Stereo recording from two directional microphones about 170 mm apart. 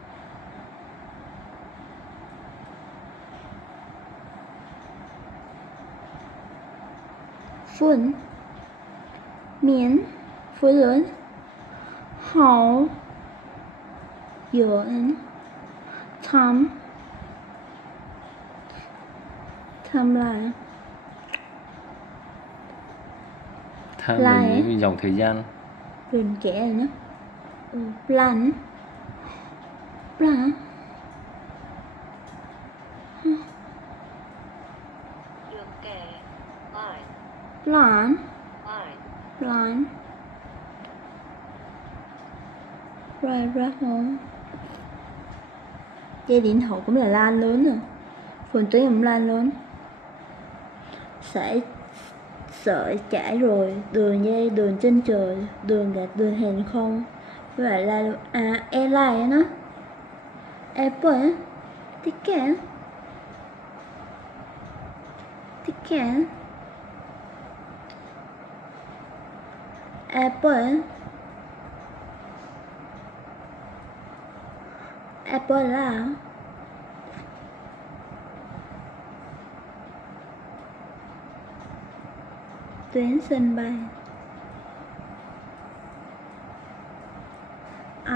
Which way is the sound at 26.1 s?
60° right (ahead or behind).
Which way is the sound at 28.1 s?
60° right (ahead or behind).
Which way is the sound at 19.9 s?
60° right (ahead or behind).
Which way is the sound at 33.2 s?
60° right (ahead or behind).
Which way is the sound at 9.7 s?
65° right (ahead or behind).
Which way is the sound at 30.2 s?
60° right (ahead or behind).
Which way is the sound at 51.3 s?
30° right (ahead or behind).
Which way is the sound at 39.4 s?
60° right (ahead or behind).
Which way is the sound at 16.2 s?
60° right (ahead or behind).